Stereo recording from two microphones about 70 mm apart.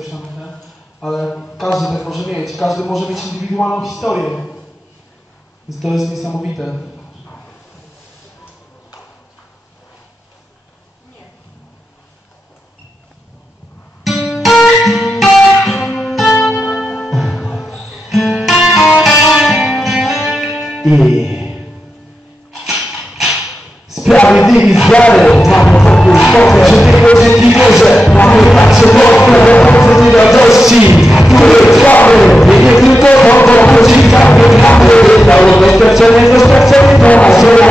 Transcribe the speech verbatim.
ale każdy tak może mieć, każdy może mieć indywidualną historię. Więc to jest niesamowite. I sprawiedliwi z wiary mamy pokój, spokój, że tylko dzięki wierze mamy także mocne wychodzenie radości, które trwamy i nie tylko to, to godzinka wygramy. Całe doświadczenie, doświadczenie to nasze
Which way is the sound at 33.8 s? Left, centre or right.
Centre.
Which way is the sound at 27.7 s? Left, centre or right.
Centre.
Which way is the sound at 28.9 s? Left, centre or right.
Centre.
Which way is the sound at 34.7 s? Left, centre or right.
Centre.